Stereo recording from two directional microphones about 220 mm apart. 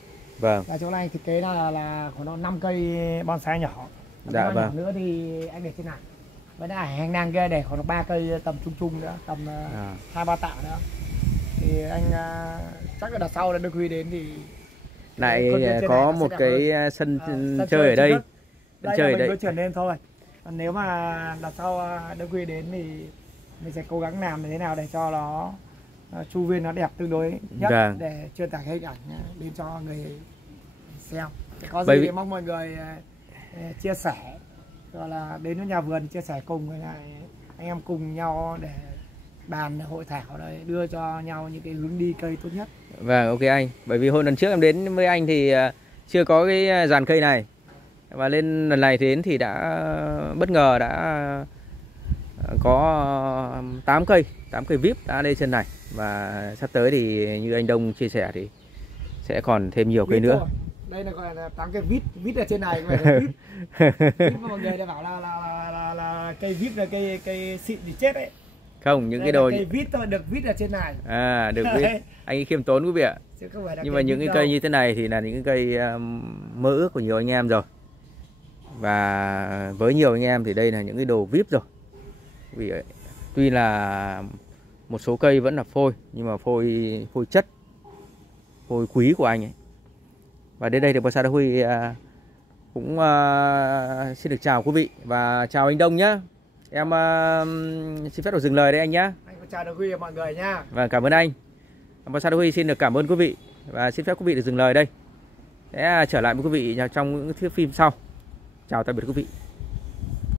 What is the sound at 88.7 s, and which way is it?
Speech, 10° right (ahead or behind).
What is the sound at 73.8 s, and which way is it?
Speech, 5° right (ahead or behind).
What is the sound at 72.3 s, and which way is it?
Speech, 5° right (ahead or behind).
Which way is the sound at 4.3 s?
15° right (ahead or behind).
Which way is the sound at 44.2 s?
5° left (ahead or behind).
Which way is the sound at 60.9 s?
25° right (ahead or behind).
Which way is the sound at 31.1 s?
10° right (ahead or behind).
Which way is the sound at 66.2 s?
30° right (ahead or behind).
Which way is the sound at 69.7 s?
40° right (ahead or behind).